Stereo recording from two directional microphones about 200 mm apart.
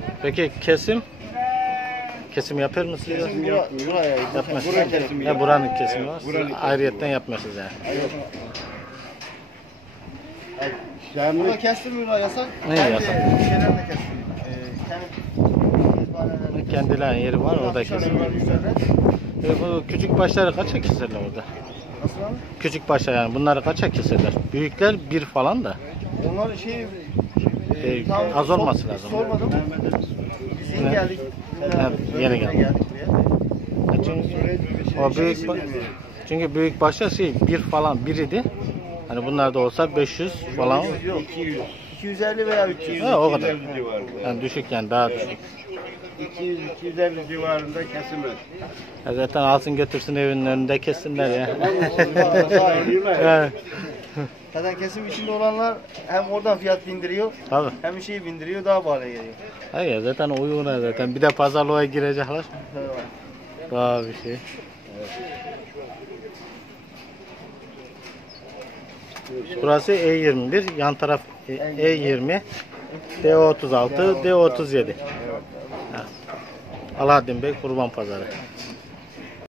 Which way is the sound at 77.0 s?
Centre (ahead or behind).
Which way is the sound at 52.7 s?
25° right (ahead or behind).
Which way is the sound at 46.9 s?
10° right (ahead or behind).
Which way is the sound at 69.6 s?
5° left (ahead or behind).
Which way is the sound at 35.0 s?
10° right (ahead or behind).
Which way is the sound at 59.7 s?
5° right (ahead or behind).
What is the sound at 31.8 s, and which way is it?
Speech, 5° right (ahead or behind).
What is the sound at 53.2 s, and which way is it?
Speech, 5° right (ahead or behind).